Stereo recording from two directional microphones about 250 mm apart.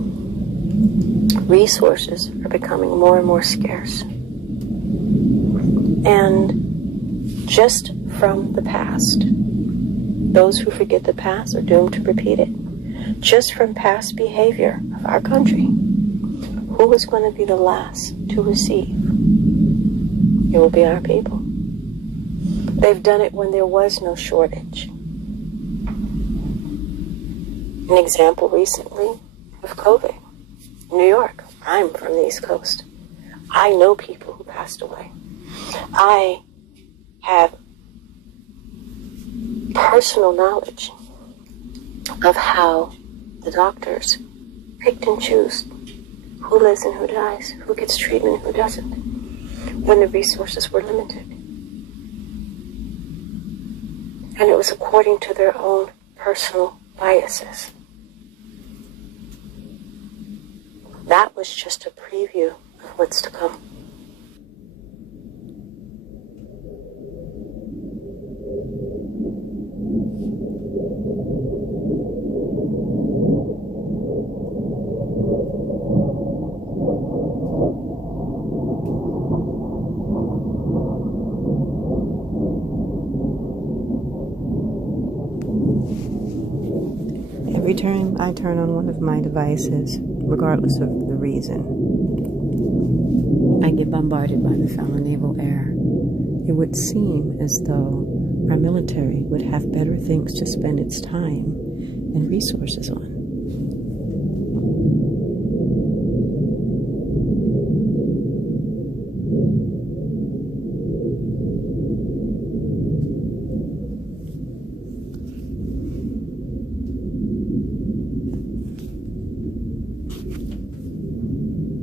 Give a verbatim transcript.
resources are becoming more and more scarce. And just from the past, those who forget the past are doomed to repeat it. Just from past behavior of our country, who is going to be the last to receive? It will be our people. They've done it when there was no shortage. An example recently of COVID. New York. I'm from the East Coast. I know people who passed away. I have personal knowledge of how the doctors picked and choose who lives and who dies, who gets treatment and who doesn't, when the resources were limited. And it was according to their own personal biases. That was just a preview of what's to come. Every time I turn on one of my devices, regardless of the reason, I get bombarded by the foul and evil air. It would seem as though our military would have better things to spend its time and resources on.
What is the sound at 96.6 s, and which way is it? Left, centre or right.
Speech, centre.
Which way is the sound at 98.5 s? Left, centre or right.
Right.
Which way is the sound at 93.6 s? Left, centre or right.
Right.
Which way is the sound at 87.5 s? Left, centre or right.
Right.